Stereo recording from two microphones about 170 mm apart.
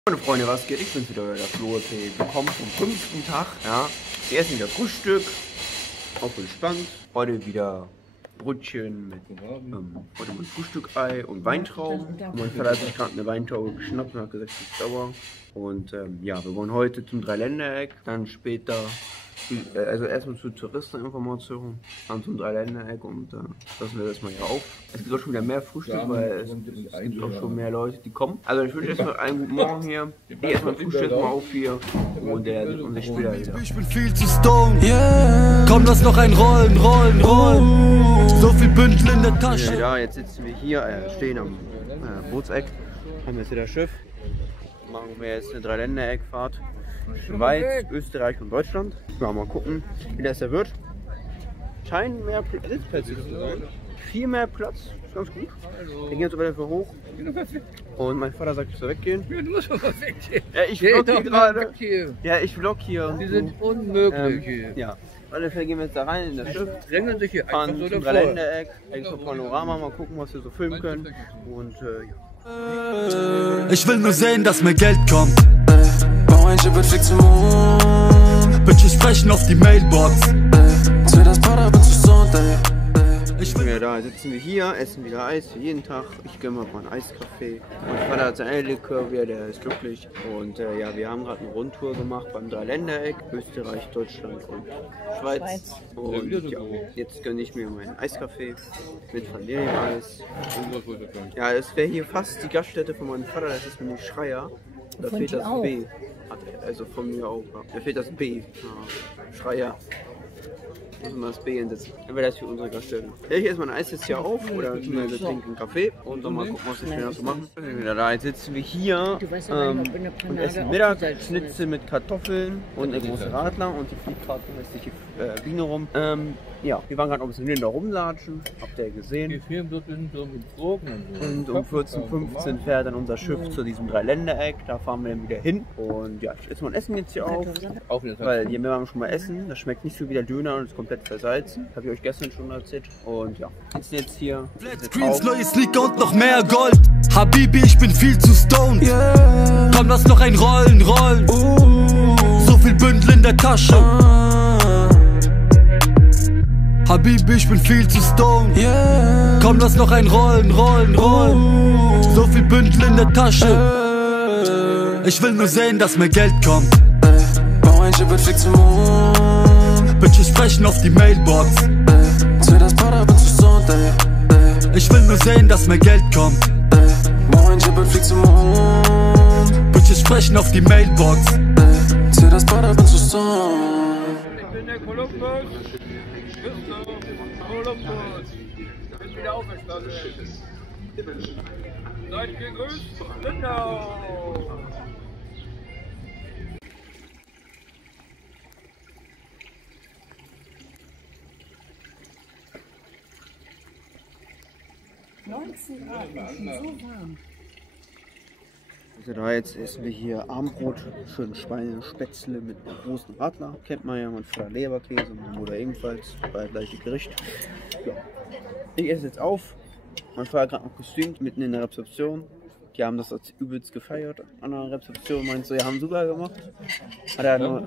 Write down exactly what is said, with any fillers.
Meine Freunde, was geht? Ich bin's wieder, der Flo. Willkommen zum fünften Tag. Ja. Wir essen wieder Frühstück. Auf entspannt. Heute wieder Brötchen mit ähm, heute mit Frühstückei und Weintrauben. Mein Vater hat sich gerade eine Weintraube geschnappt und hat gesagt, es ist sauer. Und ähm, ja, wir wollen heute zum Dreiländereck, dann später, also erstmal zur Touristeninformation, dann zum Dreiländereck und äh, lassen wir das mal hier auf. Es gibt auch schon wieder mehr Frühstück, ja, weil es, es gibt auch schon mehr Leute, die kommen. Also ich wünsche erstmal einen guten Morgen hier. Die erstmal Frühstück mal auf hier und der sieht uns später wieder. Ich bin viel zu stoned, yeah. Komm, lass noch ein Rollen, Rollen, Rollen. So viel Bündel in der Tasche. Ja, jetzt sitzen wir hier, äh, stehen am äh, Bootseck, haben jetzt wieder das Schiff. Machen wir jetzt eine Dreiländereckfahrt. Schweiz, Österreich und Deutschland. Ja, mal gucken, wie das da wird. Scheinen mehr Sitzplätze zu sein. Viel mehr Platz, ist ganz gut. Wir gehen jetzt aber dafür hoch. Und mein Vater sagt, ich soll weggehen. Ja, du musst schon mal weggehen. Ja, ich vlog hier gerade. Ja, ich vlog hier. Die sind so. Unmöglich hier. Ähm, ja. Auf alle Fälle gehen wir jetzt da rein in das Schiff. Drängen sich hier einfach so davor. Dreiländereck, extra Panorama, mal gucken, was wir so filmen können. Und äh, ja. Ich will nur sehen, dass mir Geld kommt. Bau ein Schiff und flieg zum Mond. Bitches sprechen auf die Mailbox. Ja, da sitzen wir hier, essen wieder Eis wie jeden Tag. Ich gönne mal ein Eiscafé. Mein Vater hat sein Likör, der ist glücklich. Und äh, ja, wir haben gerade eine Rundtour gemacht beim Dreiländereck, Österreich, Deutschland und Schweiz. Schweiz. Und ja, jetzt gönne ich mir mein Eiscafé mit Vanilleeis. Ja, das wäre hier fast die Gaststätte von meinem Vater, das ist mit dem Schreier. Da von fehlt das auch. B. Also von mir auch. Da fehlt das B. Ja. Schreier. Müssen wir das B hinsetzen. Dann wäre das für unsere Gaststätte. Ja, ich erstmal ein Eis jetzt hier auf oder beziehungsweise trinken einen Kaffee und dann mal gucken, was wir später so machen. Wieder da, jetzt sitzen wir hier ähm, und essen Mittagsschnitzel mit Kartoffeln und eine große Radler und die fliegt gerade eine hässliche äh, Biene rum. Ähm, ja, wir waren gerade ein bisschen da rumlatschen, habt ihr gesehen. Und um vierzehn Uhr fünfzehn fährt dann unser Schiff zu diesem Dreiländereck, da fahren wir dann wieder hin. Und ja, ich esse mal ein Essen jetzt hier auf, weil hier wir schon mal essen, das schmeckt nicht so wie der Döner und ist komplett versalzen. Habe ich euch gestern schon erzählt. Und ja, jetzt jetzt hier. Screens, neue Sneaker und noch mehr Gold. Habibi, ich bin viel zu stoned. Yeah. Komm, lass noch ein Rollen, Rollen. Uh. So viel Bündel in der Tasche. Uh. Habibi, ich bin viel zu stoned. Yeah. Komm, lass noch ein Rollen, Rollen, Rollen. Uh. So viel Bündel in der Tasche. Uh. Ich will nur sehen, dass mir Geld kommt. Uh. Bau ein Schiff und flieg zum Mond. Bitches sprechen auf die Mailbox. Ich will nur sehen, dass mir Geld kommt. Bitches sprechen auf die Mailbox. Ich bin der Kolumbus. Kolumbus. Ich bin wieder auferstanden. Seid gegrüßt, Lindau. neunzehn Grad, das ist schon so warm. Also da jetzt essen wir hier Abendbrot, schön Schweinespätzle mit einem großen Radler. Kennt man ja, man Vater Leberkäse, meine Mutter ebenfalls, bei gleiche Gericht. Ja. Ich esse jetzt auf. Mein Vater hat gerade noch gestreamt, mitten in der Rezeption. Die haben das als übelst gefeiert. An der Rezeption meint so, ja, haben super gemacht. Hat er nur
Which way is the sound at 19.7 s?
15° left (ahead or behind).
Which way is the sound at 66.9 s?
65° right (ahead or behind).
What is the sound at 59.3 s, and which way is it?
Speech, 85° right.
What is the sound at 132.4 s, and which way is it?
Speech, 5° left (ahead or behind).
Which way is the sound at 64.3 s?
60° right (ahead or behind).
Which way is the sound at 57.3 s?
80° right.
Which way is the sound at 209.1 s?
5° left (ahead or behind).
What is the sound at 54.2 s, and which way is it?
Speech, 5° right (ahead or behind).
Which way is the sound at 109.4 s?
Centre (ahead or behind).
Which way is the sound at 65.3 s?
10° left (ahead or behind).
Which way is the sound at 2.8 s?
Centre (ahead or behind).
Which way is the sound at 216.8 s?
5° left (ahead or behind).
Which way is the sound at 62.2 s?
10° left (ahead or behind).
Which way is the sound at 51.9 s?
10° right (ahead or behind).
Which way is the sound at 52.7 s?
60° right (ahead or behind).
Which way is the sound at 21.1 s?
Centre (ahead or behind).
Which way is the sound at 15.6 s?
Centre (ahead or behind).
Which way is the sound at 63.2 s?
55° right (ahead or behind).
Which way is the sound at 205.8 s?
50° right (ahead or behind).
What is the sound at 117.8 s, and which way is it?
Speech, centre (ahead or behind).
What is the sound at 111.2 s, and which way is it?
Speech, centre (ahead or behind).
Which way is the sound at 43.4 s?
60° right (ahead or behind).